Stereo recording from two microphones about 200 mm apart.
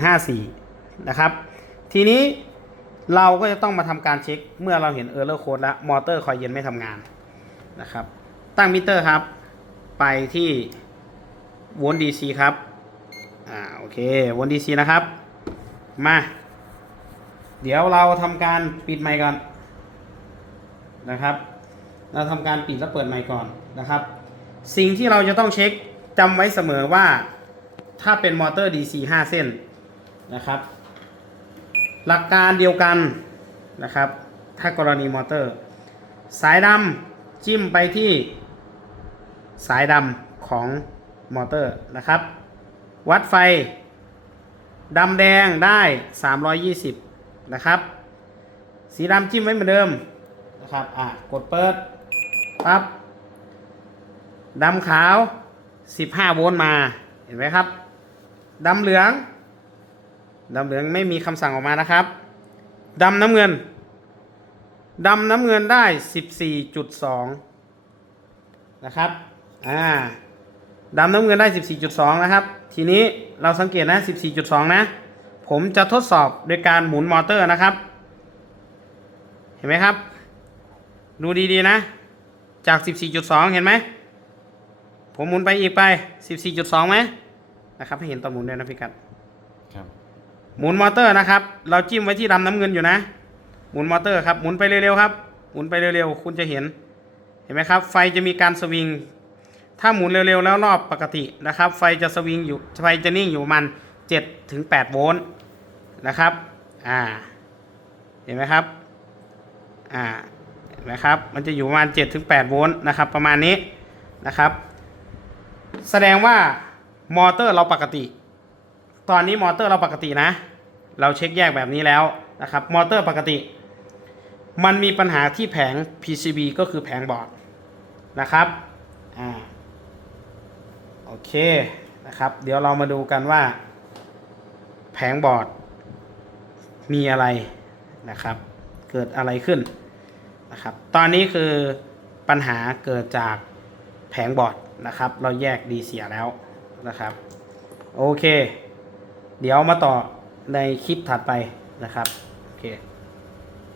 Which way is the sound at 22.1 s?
20° right (ahead or behind).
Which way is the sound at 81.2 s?
Centre (ahead or behind).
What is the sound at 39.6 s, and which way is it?
Speech, 10° right (ahead or behind).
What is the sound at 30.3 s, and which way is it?
A man's voice, 25° right (ahead or behind).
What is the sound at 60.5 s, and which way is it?
A man's voice, 15° right (ahead or behind).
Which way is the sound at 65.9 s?
10° right (ahead or behind).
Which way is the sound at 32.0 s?
20° right (ahead or behind).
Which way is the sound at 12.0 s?
Centre (ahead or behind).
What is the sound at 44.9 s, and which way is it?
Speech, 10° right (ahead or behind).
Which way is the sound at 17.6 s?
10° right (ahead or behind).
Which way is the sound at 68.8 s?
15° right (ahead or behind).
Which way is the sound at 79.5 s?
Centre (ahead or behind).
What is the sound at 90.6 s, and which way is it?
A man's voice, 5° right (ahead or behind).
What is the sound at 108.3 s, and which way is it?
A man's voice, centre (ahead or behind).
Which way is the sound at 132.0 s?
15° right (ahead or behind).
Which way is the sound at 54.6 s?
10° right (ahead or behind).